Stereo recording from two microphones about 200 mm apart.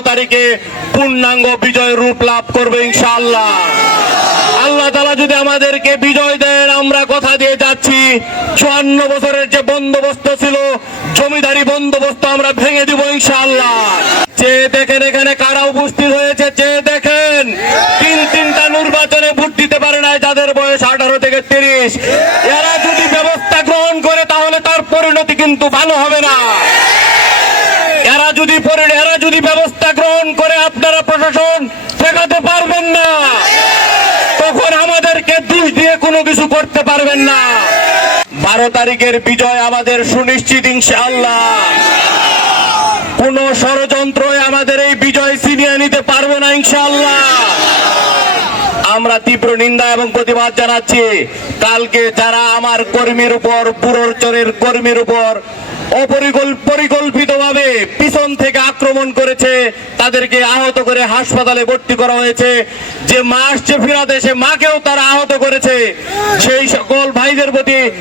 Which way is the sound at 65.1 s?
40° left (ahead or behind).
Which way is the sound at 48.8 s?
35° left (ahead or behind).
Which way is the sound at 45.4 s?
35° left (ahead or behind).